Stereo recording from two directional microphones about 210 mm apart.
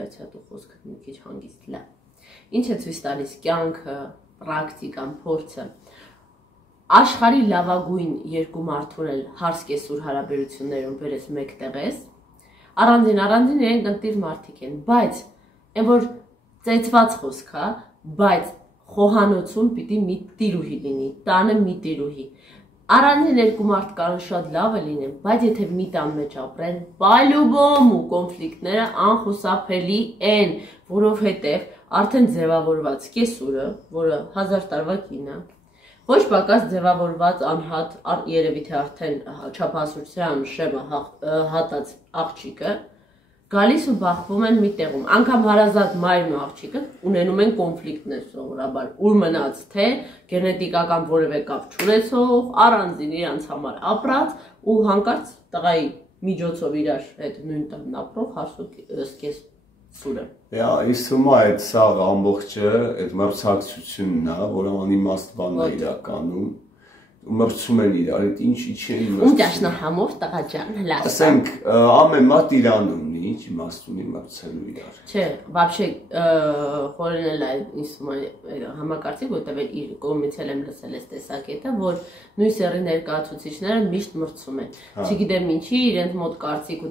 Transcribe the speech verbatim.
Բայց հետո խոսքը մի քիչ հանգիստ լա։ Ինչ է ցույց տալիս կյանքը, պրակտիկան, փորձը։ Աշխարհի լավագույն երկու մարդուր էլ հարսկեսուր հարաբերություններում բերես մեկտեղ ես։ Առանձին առանձին իրենք ընտիր մարդիկ են, բայց այն որ ծեծված խոսք է, բայց խոհանոցում պիտի մի տիրուհի լինի, տանը մի տիրուհի։ Առանձին երկու մարդ կարող շատ լավ է լինեն, բայց եթե մի տան մեջ ապրեն, պալյուբոմ ու կոնֆլիկտները անխուսափելի են, որովհետև արդեն ձևավորված կեսուրը, որը հազար տարվա կին է, ոչ պակաս ձևավորված անհատ երևի թե արդեն չափահասության շեմը հատած աղջիկը գալիս ու բախվում են մի տեղում, անգամ հարազատ մայրն ու աղջիկը ունենում են կոնֆլիկտներ սովորաբար, ուր մնաց թե գենետիկական որևէ կապ չունեցող, առանձին իրանց համար ապրած ու հանկարծ տղայի միջոցով իրար հետ նույն տանն ապրող հարսուկես սուրը։ Իսումա այդ սաղ ամբողջը, այդ մրցակցությունն է, որը անիմաստ բանն է իրականում, մրցում են իրար, այդ ինչի չեն մրցում։ Ում դաշնահամով տղա ջան, լավ։ Ասենք, ամեն մարդ իրան ունի, ինչ իմաստ ունի մրցելու իրար։ Չէ, вообще խորնել է իսումա համակարծիք, որտեղ իր կողմից եմ լսել այս տեսակետը, որ նույն սեռի ներկայացուցիչները միշտ մրցում են։ Չգիտեմ ինչի, իրենց մոտ կարծիք ու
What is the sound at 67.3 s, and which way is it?
Speech, 15° left (ahead or behind).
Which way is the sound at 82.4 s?
5° right (ahead or behind).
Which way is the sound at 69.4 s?
5° right (ahead or behind).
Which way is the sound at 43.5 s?
Centre (ahead or behind).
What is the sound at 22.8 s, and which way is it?
Speech, centre (ahead or behind).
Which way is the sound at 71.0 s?
15° left (ahead or behind).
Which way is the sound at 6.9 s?
5° right (ahead or behind).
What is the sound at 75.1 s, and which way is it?
Speech, 5° right (ahead or behind).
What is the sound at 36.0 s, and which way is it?
Speech, centre (ahead or behind).